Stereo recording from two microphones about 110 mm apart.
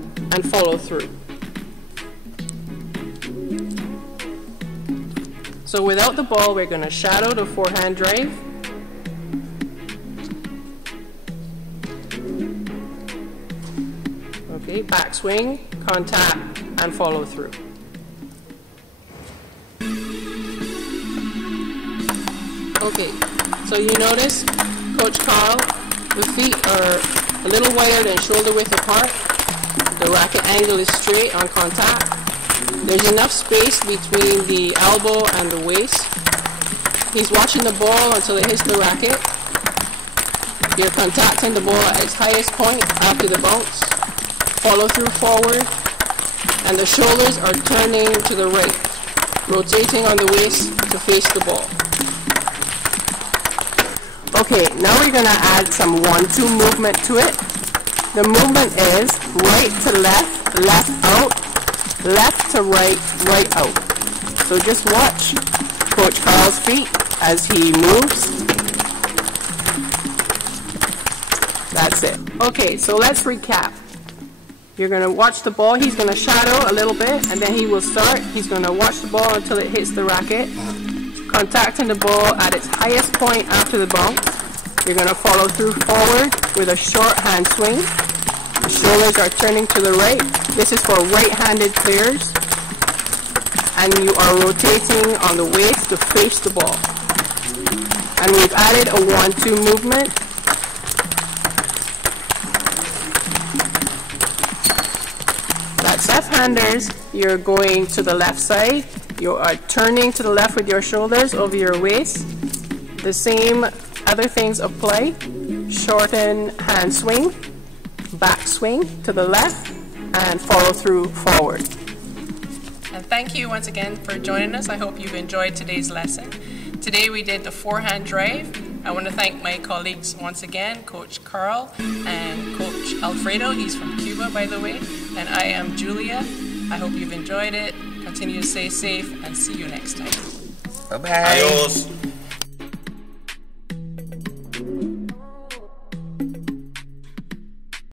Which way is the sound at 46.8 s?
40° right (ahead or behind).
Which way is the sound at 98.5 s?
30° left (ahead or behind).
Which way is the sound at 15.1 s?
35° left (ahead or behind).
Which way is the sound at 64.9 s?
30° right (ahead or behind).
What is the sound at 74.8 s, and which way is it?
Speech, 35° left (ahead or behind).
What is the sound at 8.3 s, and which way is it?
Music, centre (ahead or behind).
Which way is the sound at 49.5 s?
45° right (ahead or behind).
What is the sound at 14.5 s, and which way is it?
Music, 40° left (ahead or behind).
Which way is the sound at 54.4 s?
30° left (ahead or behind).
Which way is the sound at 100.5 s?
25° right (ahead or behind).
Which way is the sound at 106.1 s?
25° left (ahead or behind).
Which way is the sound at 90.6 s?
35° left (ahead or behind).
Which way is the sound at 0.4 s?
40° left (ahead or behind).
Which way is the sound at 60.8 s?
30° left (ahead or behind).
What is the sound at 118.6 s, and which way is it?
A woman's voice, 30° left (ahead or behind).